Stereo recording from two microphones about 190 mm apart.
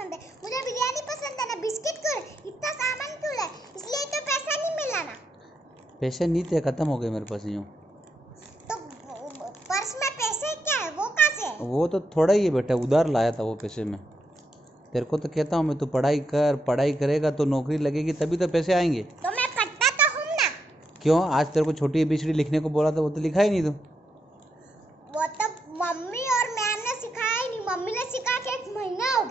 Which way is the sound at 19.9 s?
10° right (ahead or behind).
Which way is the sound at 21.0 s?
Centre (ahead or behind).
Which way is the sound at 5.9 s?
Centre (ahead or behind).